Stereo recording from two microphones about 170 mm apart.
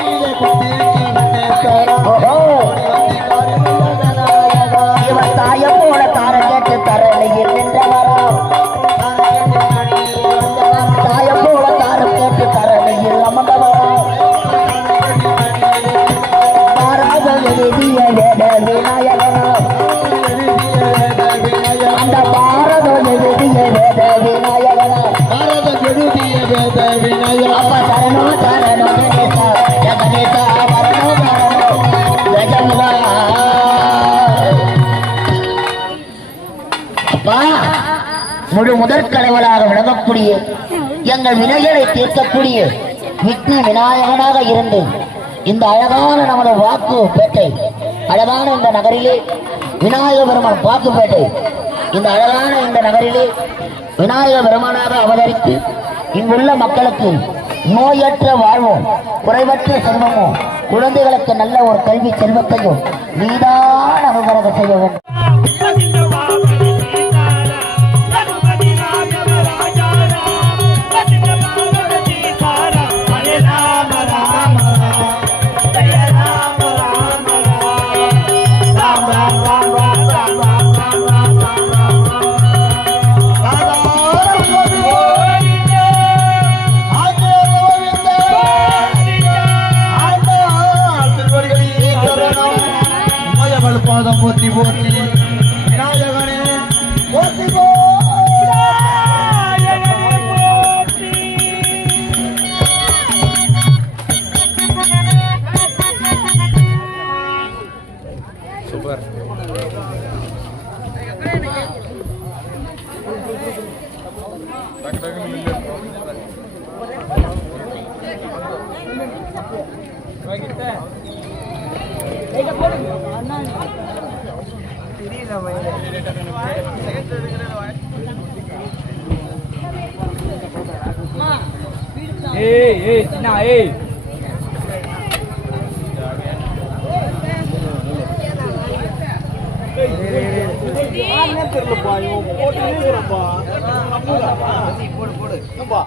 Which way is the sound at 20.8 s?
20° right (ahead or behind).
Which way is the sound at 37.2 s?
5° left (ahead or behind).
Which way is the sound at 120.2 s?
25° right (ahead or behind).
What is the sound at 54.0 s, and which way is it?
A man's voice, 5° left (ahead or behind).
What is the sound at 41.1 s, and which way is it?
Speech, 10° left (ahead or behind).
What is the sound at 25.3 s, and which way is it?
Music, 5° left (ahead or behind).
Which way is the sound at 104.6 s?
10° left (ahead or behind).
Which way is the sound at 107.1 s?
20° left (ahead or behind).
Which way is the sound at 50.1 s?
10° left (ahead or behind).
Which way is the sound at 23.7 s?
10° right (ahead or behind).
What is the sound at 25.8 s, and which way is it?
Music, 15° right (ahead or behind).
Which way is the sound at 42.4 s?
10° left (ahead or behind).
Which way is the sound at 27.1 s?
5° left (ahead or behind).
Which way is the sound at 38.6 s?
10° left (ahead or behind).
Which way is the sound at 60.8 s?
25° right (ahead or behind).